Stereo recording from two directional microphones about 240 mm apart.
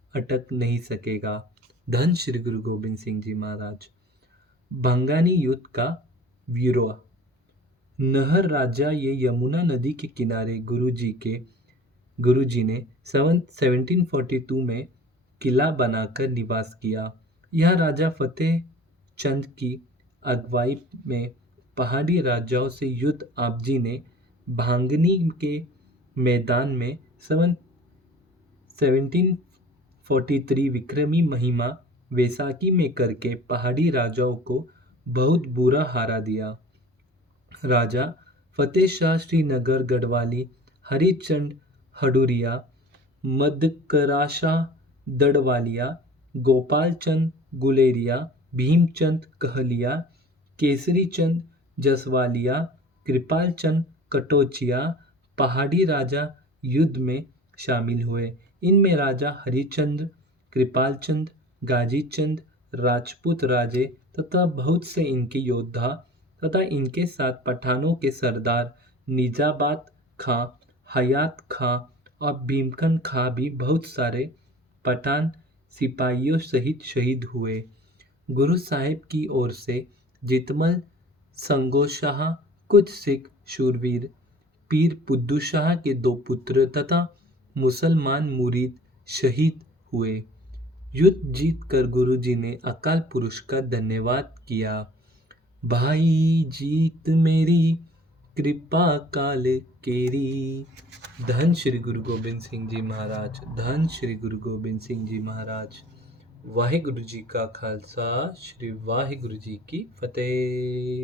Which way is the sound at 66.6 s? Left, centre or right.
Right.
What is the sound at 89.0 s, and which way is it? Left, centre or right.
Speech, right.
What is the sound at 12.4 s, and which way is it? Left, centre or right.
Speech, right.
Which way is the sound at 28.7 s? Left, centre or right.
Right.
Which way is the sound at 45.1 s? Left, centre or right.
Right.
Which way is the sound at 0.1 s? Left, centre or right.
Right.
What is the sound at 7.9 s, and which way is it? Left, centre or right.
Speech, right.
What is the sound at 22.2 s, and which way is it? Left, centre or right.
Speech, right.